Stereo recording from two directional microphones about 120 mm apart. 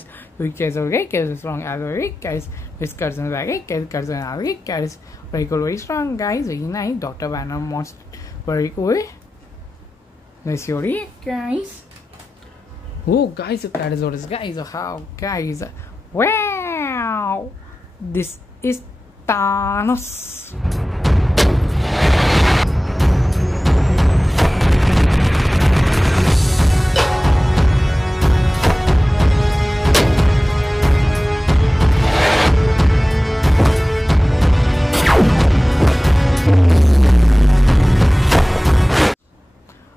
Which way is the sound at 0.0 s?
15° left (ahead or behind).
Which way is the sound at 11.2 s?
5° right (ahead or behind).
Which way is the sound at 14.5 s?
30° left (ahead or behind).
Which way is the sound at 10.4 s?
25° left (ahead or behind).